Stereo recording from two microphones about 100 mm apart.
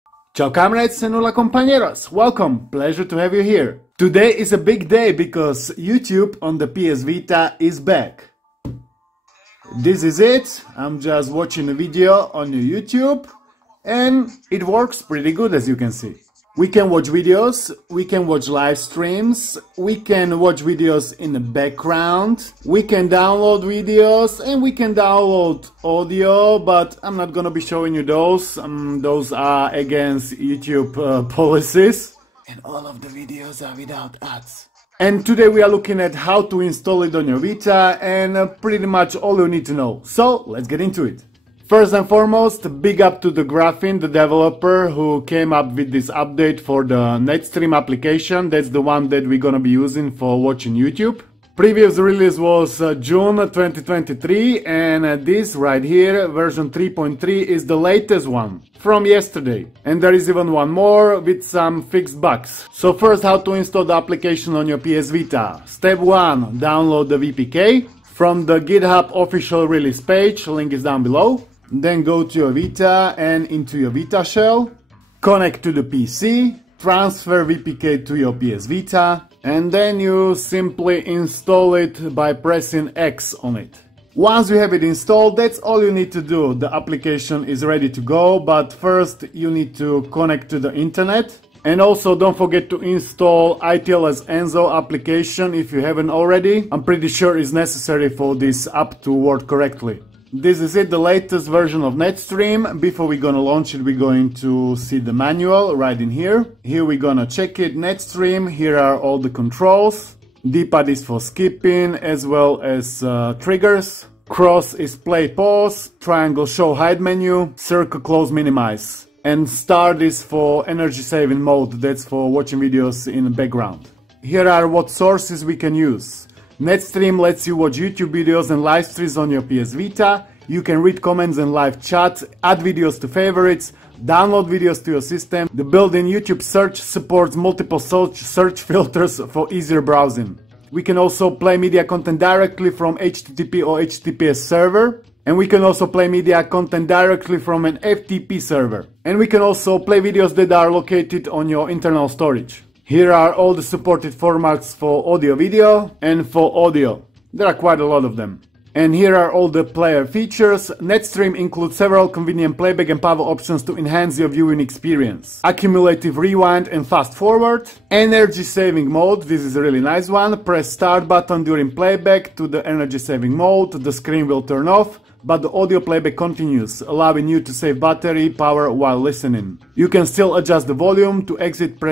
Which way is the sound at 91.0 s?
30° right (ahead or behind).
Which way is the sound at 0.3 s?
5° right (ahead or behind).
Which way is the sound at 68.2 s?
20° right (ahead or behind).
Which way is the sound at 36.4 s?
40° right (ahead or behind).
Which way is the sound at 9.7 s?
35° right (ahead or behind).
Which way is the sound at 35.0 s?
20° right (ahead or behind).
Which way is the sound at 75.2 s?
20° right (ahead or behind).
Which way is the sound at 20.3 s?
50° right (ahead or behind).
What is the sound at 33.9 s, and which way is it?
Speech, 85° right.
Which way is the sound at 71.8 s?
40° right (ahead or behind).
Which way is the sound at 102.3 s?
25° right (ahead or behind).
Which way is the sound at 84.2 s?
35° right (ahead or behind).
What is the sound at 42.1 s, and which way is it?
Speech, 20° right (ahead or behind).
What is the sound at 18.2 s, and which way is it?
Speech, 55° right (ahead or behind).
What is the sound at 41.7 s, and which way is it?
Speech, 10° right (ahead or behind).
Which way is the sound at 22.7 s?
45° right (ahead or behind).